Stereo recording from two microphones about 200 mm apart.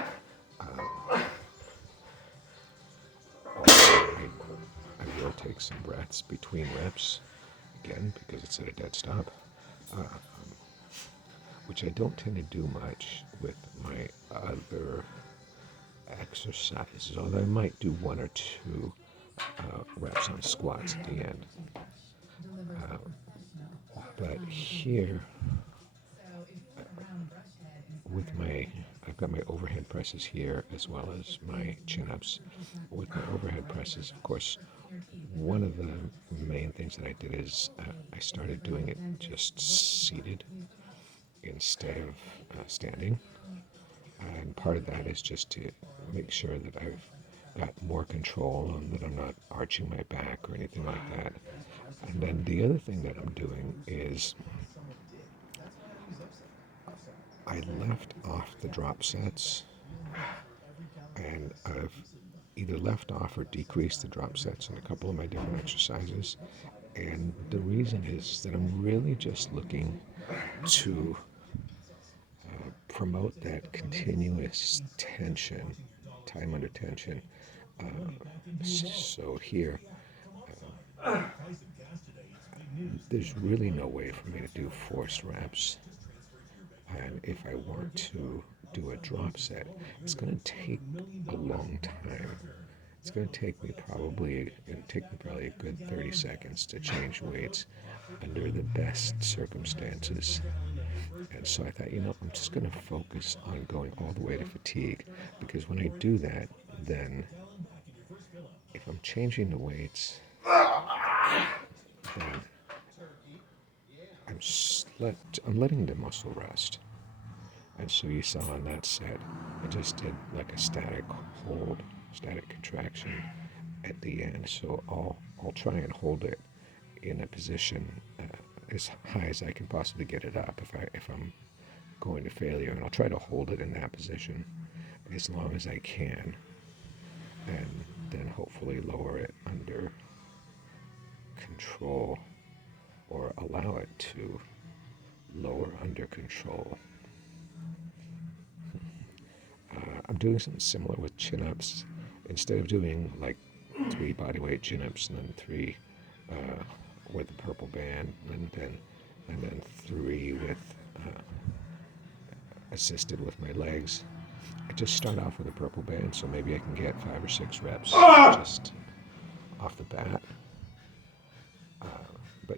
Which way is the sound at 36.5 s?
40° right (ahead or behind).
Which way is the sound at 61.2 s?
35° right (ahead or behind).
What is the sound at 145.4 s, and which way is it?
Speech, 40° right (ahead or behind).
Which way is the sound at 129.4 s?
40° right (ahead or behind).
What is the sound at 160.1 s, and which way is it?
Speech, 40° right (ahead or behind).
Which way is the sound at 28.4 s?
35° right (ahead or behind).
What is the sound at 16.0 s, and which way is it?
Speech, 30° right (ahead or behind).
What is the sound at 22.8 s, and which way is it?
Roaring cats, 30° right (ahead or behind).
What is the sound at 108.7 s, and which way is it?
Speech, 40° right (ahead or behind).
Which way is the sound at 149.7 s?
40° right (ahead or behind).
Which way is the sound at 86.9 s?
35° right (ahead or behind).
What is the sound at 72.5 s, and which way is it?
Speech, 35° right (ahead or behind).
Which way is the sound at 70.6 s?
50° right (ahead or behind).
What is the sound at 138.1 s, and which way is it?
Speech, 45° right (ahead or behind).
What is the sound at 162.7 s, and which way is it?
Speech, 35° right (ahead or behind).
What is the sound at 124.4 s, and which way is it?
Speech, 30° right (ahead or behind).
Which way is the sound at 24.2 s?
35° right (ahead or behind).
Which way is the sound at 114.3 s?
35° right (ahead or behind).